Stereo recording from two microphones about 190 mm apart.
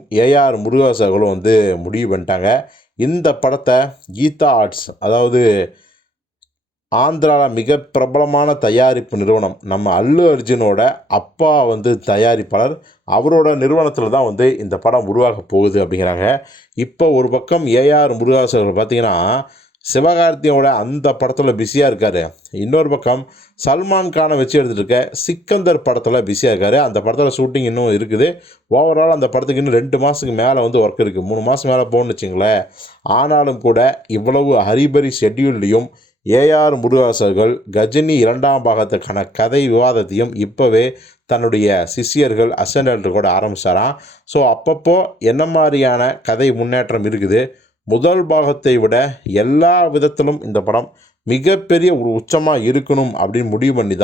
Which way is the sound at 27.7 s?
55° left (ahead or behind).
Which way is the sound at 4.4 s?
50° left (ahead or behind).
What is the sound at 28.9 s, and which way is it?
Speech, 50° left (ahead or behind).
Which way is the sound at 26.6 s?
55° left (ahead or behind).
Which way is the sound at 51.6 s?
35° left (ahead or behind).